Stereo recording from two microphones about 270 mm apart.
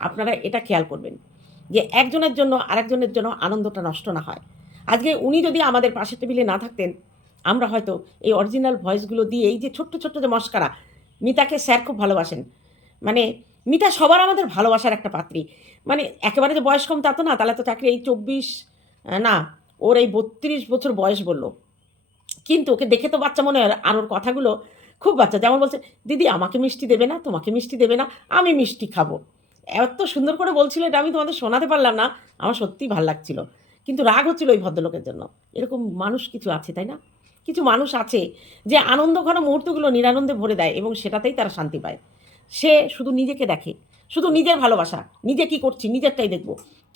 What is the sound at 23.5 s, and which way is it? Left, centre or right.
A woman's voice, right.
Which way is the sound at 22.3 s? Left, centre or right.
Right.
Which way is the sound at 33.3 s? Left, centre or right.
Right.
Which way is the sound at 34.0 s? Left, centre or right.
Right.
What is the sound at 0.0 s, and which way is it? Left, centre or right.
Speech, right.